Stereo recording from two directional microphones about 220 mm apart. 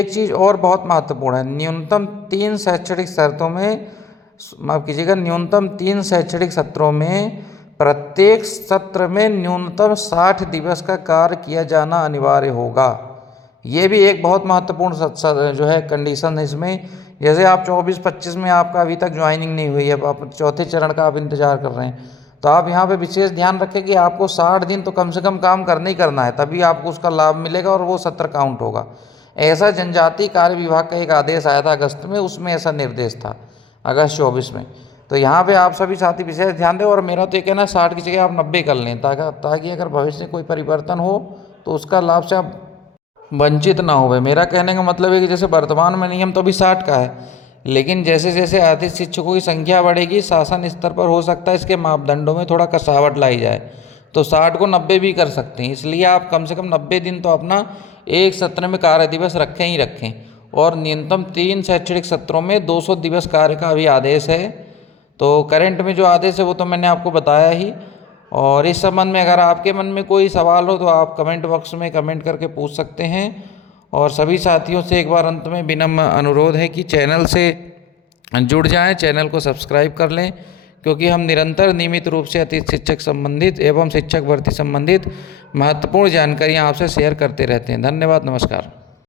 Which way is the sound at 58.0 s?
25° left (ahead or behind).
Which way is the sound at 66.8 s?
30° left (ahead or behind).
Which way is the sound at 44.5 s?
25° left (ahead or behind).